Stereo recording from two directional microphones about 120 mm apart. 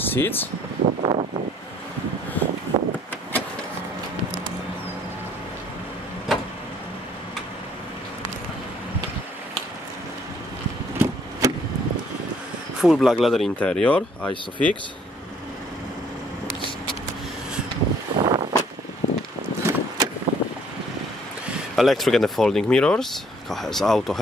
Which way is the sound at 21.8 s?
Centre (ahead or behind).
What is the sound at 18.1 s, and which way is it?
Vehicle, 40° right (ahead or behind).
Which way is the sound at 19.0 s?
80° left.